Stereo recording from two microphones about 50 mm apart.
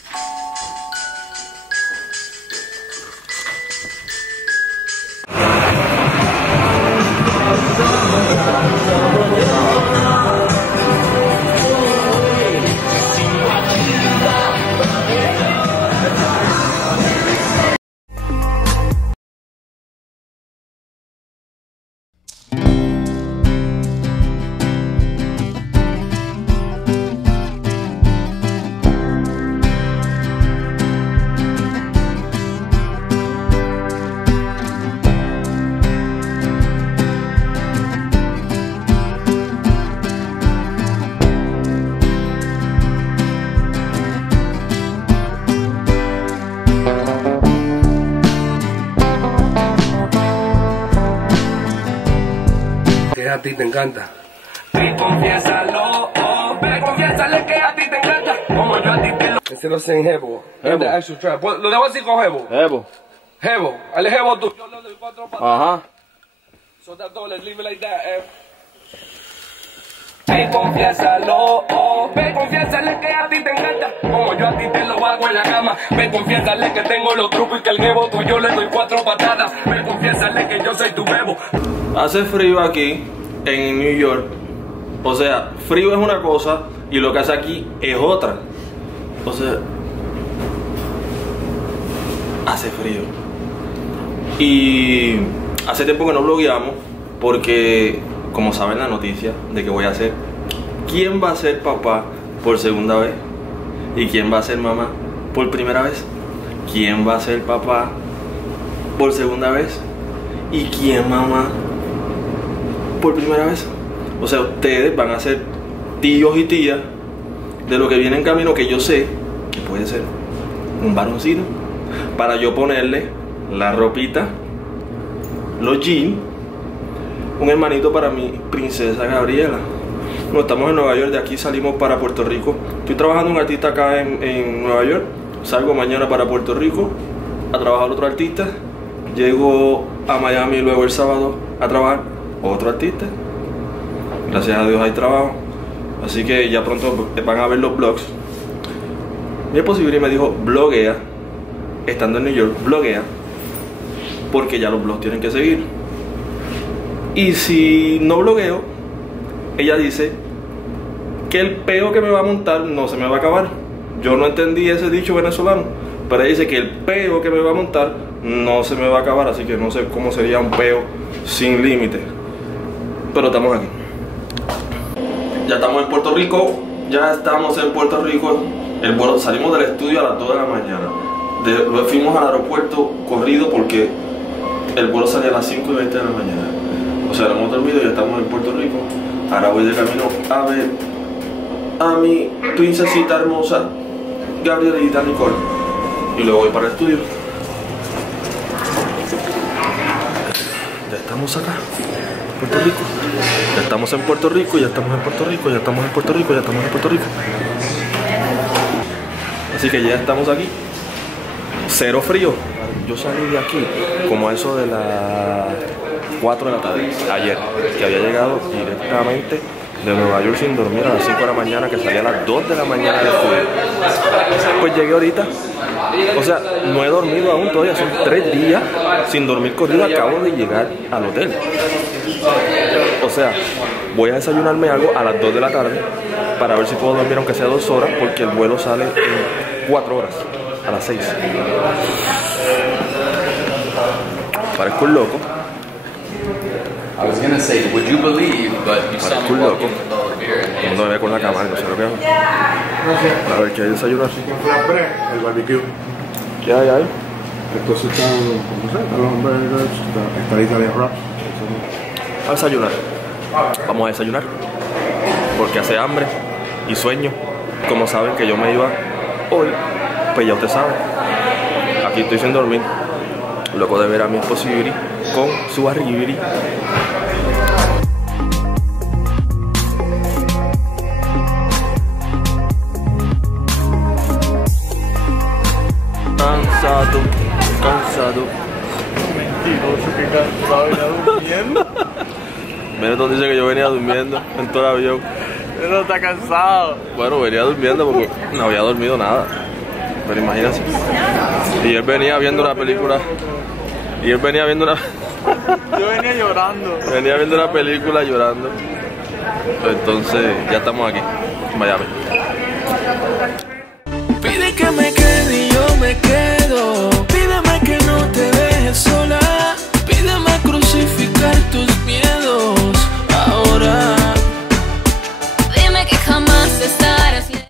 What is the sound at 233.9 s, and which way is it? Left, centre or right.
A man's voice, centre.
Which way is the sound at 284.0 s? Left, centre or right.
Centre.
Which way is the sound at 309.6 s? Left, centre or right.
Centre.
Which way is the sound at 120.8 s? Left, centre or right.
Centre.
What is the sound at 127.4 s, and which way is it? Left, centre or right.
A man's voice, centre.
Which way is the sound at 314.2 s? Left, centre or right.
Centre.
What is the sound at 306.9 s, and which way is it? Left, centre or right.
A man's voice, centre.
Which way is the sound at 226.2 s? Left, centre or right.
Centre.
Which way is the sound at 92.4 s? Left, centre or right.
Centre.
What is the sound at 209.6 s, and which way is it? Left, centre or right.
Speech, centre.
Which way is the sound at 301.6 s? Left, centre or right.
Centre.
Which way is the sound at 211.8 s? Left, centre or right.
Centre.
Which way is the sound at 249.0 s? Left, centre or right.
Centre.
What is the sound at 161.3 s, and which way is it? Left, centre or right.
A man's voice, centre.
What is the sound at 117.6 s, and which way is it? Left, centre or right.
A man's voice, centre.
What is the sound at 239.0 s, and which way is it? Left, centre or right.
A man's voice, right.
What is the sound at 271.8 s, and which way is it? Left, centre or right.
A man's voice, centre.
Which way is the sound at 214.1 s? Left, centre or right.
Centre.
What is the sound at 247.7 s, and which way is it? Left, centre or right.
Speech, right.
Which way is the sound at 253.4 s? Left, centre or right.
Centre.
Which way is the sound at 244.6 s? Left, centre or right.
Centre.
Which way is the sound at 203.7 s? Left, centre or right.
Centre.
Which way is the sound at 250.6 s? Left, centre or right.
Centre.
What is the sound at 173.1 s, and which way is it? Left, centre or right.
A man's voice, centre.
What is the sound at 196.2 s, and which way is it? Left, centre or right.
Speech, centre.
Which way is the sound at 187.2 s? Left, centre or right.
Centre.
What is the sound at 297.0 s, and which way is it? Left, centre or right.
Speech, centre.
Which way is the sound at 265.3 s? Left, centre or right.
Centre.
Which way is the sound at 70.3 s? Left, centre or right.
Right.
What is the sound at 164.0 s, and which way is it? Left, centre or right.
A man's voice, centre.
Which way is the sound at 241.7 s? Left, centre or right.
Right.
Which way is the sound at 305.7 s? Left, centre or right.
Left.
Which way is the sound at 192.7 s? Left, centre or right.
Centre.